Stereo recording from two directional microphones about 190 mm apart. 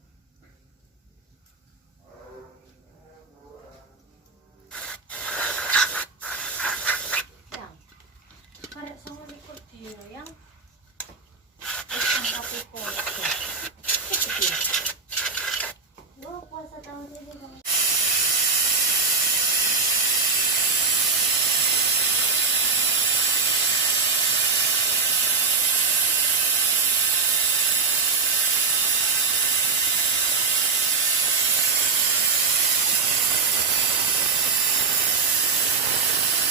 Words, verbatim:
Yang. Para sa mga likod yun, yang. Isang kape po. Wow, puasa taon din lang.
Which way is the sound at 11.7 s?
5° left (ahead or behind).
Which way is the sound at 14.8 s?
5° left (ahead or behind).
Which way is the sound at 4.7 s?
5° left (ahead or behind).